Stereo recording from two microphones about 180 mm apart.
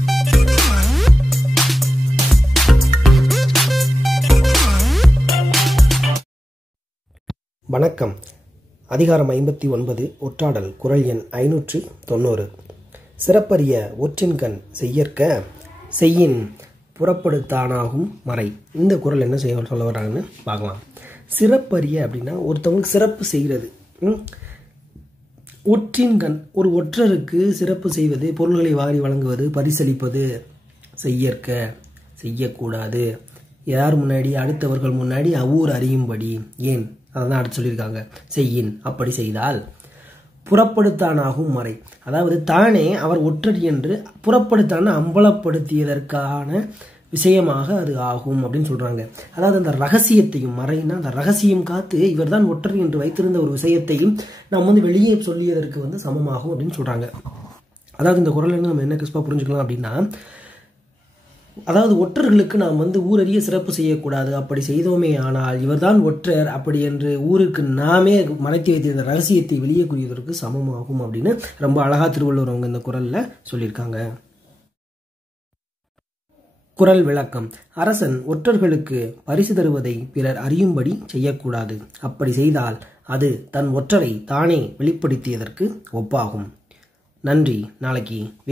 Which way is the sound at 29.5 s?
15° right (ahead or behind).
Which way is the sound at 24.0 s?
10° right (ahead or behind).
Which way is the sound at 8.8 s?
5° right (ahead or behind).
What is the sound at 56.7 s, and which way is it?
Speech, centre (ahead or behind).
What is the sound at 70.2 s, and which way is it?
Speech, centre (ahead or behind).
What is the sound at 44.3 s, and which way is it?
Speech, 5° right (ahead or behind).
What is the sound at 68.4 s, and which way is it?
Speech, 25° left (ahead or behind).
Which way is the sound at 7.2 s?
Centre (ahead or behind).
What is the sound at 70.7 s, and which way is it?
Speech, 10° right (ahead or behind).